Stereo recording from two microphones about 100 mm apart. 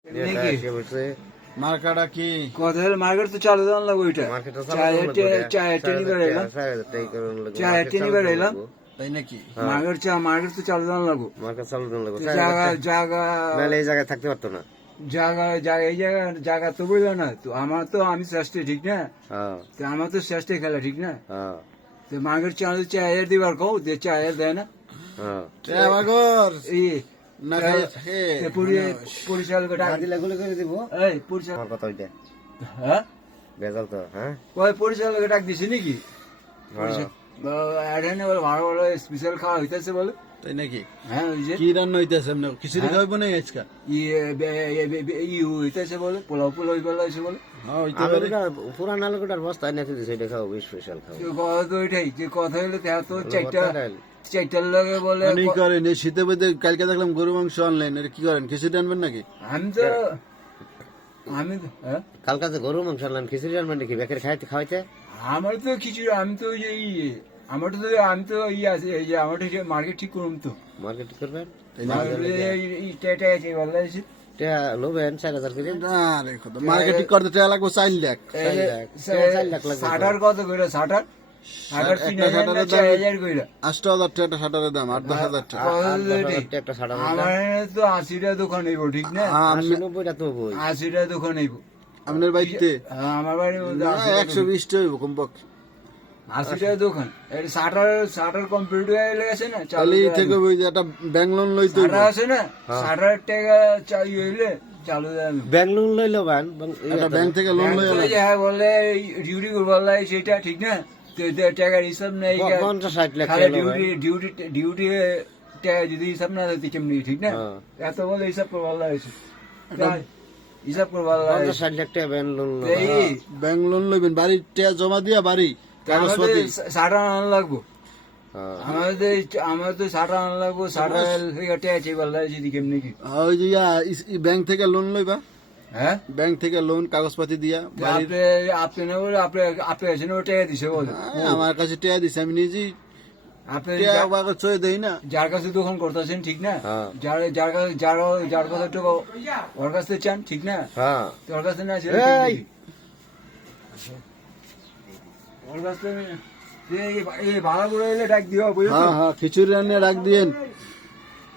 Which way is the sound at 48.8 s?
35° left (ahead or behind).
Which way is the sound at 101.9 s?
35° left (ahead or behind).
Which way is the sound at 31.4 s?
35° left (ahead or behind).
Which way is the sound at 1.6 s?
55° right (ahead or behind).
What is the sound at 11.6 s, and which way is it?
Speech, 20° left (ahead or behind).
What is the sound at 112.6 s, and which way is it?
A man's voice, 70° left (ahead or behind).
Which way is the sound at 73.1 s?
40° left (ahead or behind).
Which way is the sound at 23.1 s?
40° left (ahead or behind).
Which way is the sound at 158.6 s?
40° right (ahead or behind).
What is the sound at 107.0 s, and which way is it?
A man's voice, 50° right (ahead or behind).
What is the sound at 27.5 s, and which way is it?
Speech, 60° right (ahead or behind).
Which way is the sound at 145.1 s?
50° left (ahead or behind).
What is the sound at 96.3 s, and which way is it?
A man's voice, 45° left (ahead or behind).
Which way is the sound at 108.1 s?
45° left (ahead or behind).